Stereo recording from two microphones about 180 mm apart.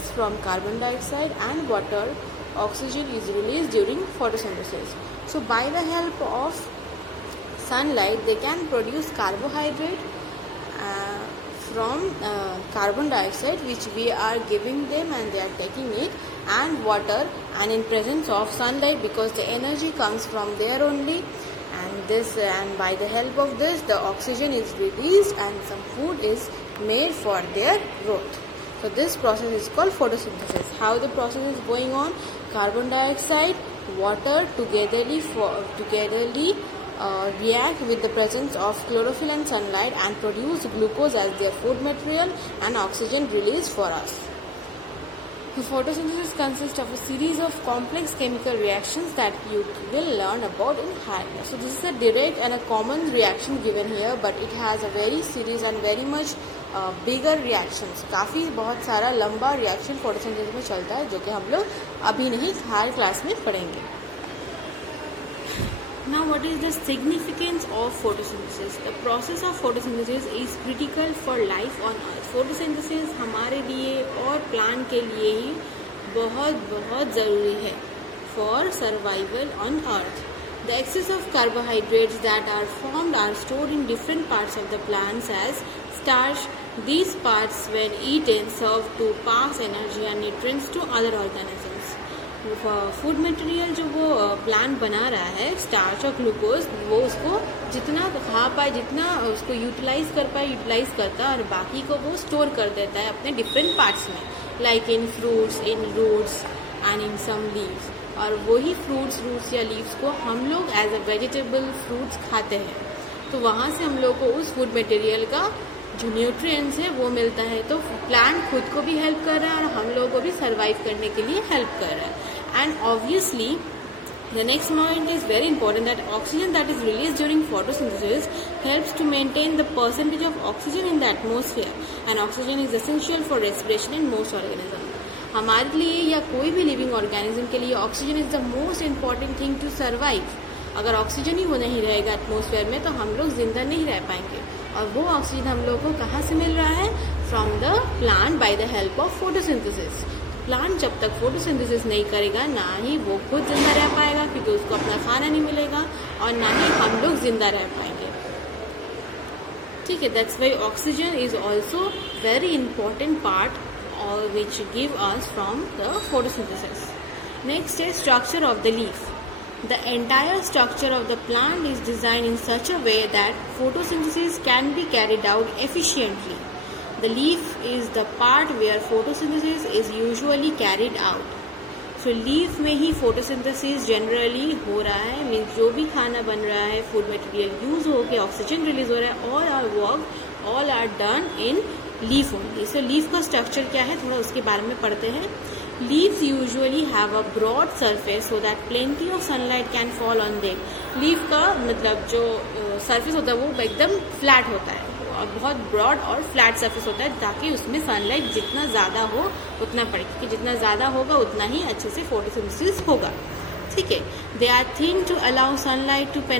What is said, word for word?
From carbon dioxide and water, oxygen is released during photosynthesis. So by the help of sunlight, they can produce carbohydrate uh, from uh, carbon dioxide, which we are giving them and they are taking it, and water, and in presence of sunlight, because the energy comes from there only, and this and by the help of this the oxygen is released and some food is made for their growth. So this process is called photosynthesis. How the process is going on? Carbon dioxide, water togetherly for togetherly uh, react with the presence of chlorophyll and sunlight and produce glucose as their food material, and oxygen released for us. The photosynthesis consists of a series of complex chemical reactions that you will learn about in higher class. So this is a direct and a common reaction given here, but it has a very serious and very much uh, bigger reactions. काफ़ी बहुत सारा लंबा reaction photosynthesis में चलता है, जो कि हम लोग अभी नहीं higher class में पढ़ेंगे. Now, what is the significance of photosynthesis? The process of photosynthesis is critical for life on earth. Photosynthesis हमारे लिए और प्लांट के लिए ही बहुत बहुत ज़रूरी है for survival on earth. The excess of carbohydrates that are formed are stored in different parts of the plants as starch. These parts, when eaten, serve to pass energy and nutrients to other organisms. Food material जो वो plant बना रहा है, starch और glucose, वो उसको जितना खा पाए, जितना उसको यूटिलाइज कर पाए यूटिलाइज करता है, और बाकी को वो स्टोर कर देता है अपने डिफरेंट पार्ट्स में, like in fruits, in roots and in some leaves. और वही फ्रूट्स रूट्स या लीव्स को हम लोग एज अ वेजिटेबल फ्रूट्स खाते हैं, तो वहाँ से हम लोग को उस फूड मटेरियल का जो न्यूट्रिएंट्स है वो मिलता है. तो प्लांट खुद को भी हेल्प कर रहा है और हम लोगों को भी सर्वाइव करने के लिए हेल्प कर रहा है. And obviously, the next point is very important, that oxygen that is released during photosynthesis helps to maintain the percentage of oxygen in the atmosphere, and oxygen is essential for respiration in most organisms. हमारे लिए या कोई भी living organism के लिए oxygen is the most important thing to survive. अगर oxygen ही वो नहीं रहेगा एटमॉस्फेयर में, तो हम लोग जिंदा नहीं रह पाएंगे. और वो ऑक्सीजन हम लोग को कहाँ से मिल रहा है? From the plant by the help of photosynthesis. Plant जब तक फोटोसिंथेसिस नहीं करेगा, ना ही वो खुद जिंदा रह पाएगा, क्योंकि उसको अपना खाना नहीं मिलेगा, और ना ही हम लोग जिंदा रह पाएंगे. ठीक है, that's why oxygen is also very important part which give us from the photosynthesis. Next is structure of the leaf. The entire structure of the plant is designed in such a way that photosynthesis can be carried out efficiently. The leaf is the part where photosynthesis is usually carried out. So leaf में ही photosynthesis generally हो रहा है, means जो भी खाना बन रहा है, food material use हो के ऑक्सीजन रिलीज हो रहा है, all our work, all are done in leaf only. So leaf का structure क्या है, थोड़ा उसके बारे में पढ़ते हैं. Leaves usually have a broad surface so that plenty of sunlight can fall on them. Leaf का मतलब जो surface होता है वो एकदम flat होता है, और बहुत broad और flat surface होता है, ताकि उसमें sunlight जितना ज़्यादा हो उतना पड़े, क्योंकि जितना ज़्यादा होगा उतना ही अच्छे से photosynthesis होगा. ठीक है, they are thin to allow sunlight to penetrate.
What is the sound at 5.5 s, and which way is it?
A woman's voice, 20° left (ahead or behind).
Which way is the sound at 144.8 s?
20° left (ahead or behind).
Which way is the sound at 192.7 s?
40° left (ahead or behind).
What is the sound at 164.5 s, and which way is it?
A woman's voice, 30° left (ahead or behind).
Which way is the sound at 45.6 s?
25° left (ahead or behind).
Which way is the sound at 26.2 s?
20° left (ahead or behind).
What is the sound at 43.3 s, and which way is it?
A woman's voice, 25° left (ahead or behind).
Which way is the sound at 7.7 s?
25° left (ahead or behind).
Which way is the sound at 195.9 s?
35° left (ahead or behind).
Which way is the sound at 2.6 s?
25° left (ahead or behind).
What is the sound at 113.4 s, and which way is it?
A woman's voice, 25° left (ahead or behind).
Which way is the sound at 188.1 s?
35° left (ahead or behind).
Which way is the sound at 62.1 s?
20° left (ahead or behind).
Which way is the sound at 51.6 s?
25° left (ahead or behind).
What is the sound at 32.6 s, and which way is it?
A woman's voice, 25° left (ahead or behind).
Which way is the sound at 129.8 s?
30° left (ahead or behind).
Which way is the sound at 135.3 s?
25° left (ahead or behind).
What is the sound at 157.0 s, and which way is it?
A woman's voice, 25° left (ahead or behind).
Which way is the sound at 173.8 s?
35° left (ahead or behind).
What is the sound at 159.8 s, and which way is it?
A woman's voice, 35° left (ahead or behind).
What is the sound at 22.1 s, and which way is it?
A woman's voice, 25° left (ahead or behind).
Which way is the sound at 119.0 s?
45° right (ahead or behind).